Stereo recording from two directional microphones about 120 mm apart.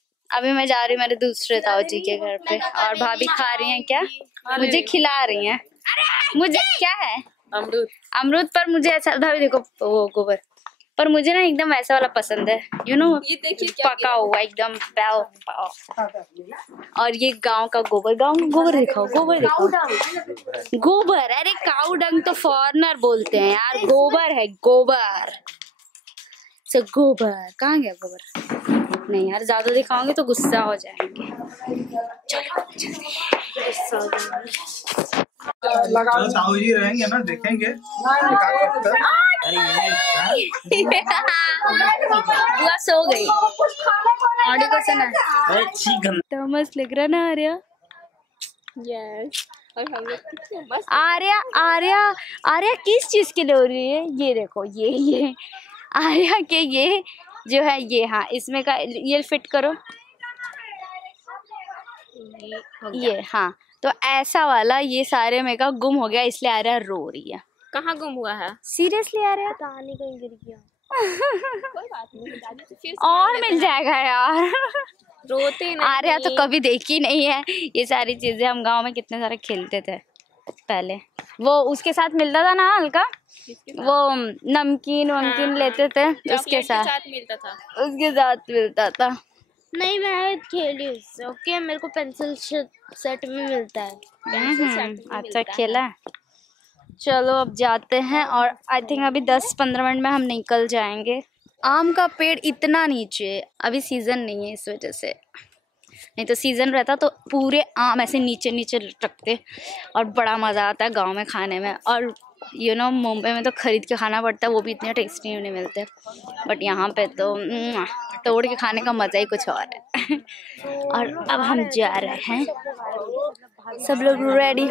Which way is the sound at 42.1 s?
Centre (ahead or behind).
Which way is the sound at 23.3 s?
45° right (ahead or behind).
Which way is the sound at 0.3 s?
5° right (ahead or behind).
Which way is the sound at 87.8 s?
Centre (ahead or behind).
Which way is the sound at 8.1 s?
5° left (ahead or behind).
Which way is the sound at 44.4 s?
Centre (ahead or behind).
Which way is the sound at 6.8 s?
10° left (ahead or behind).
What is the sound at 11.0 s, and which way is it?
A woman's voice, 5° left (ahead or behind).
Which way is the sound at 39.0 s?
10° right (ahead or behind).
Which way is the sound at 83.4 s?
10° right (ahead or behind).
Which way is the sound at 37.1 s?
20° left (ahead or behind).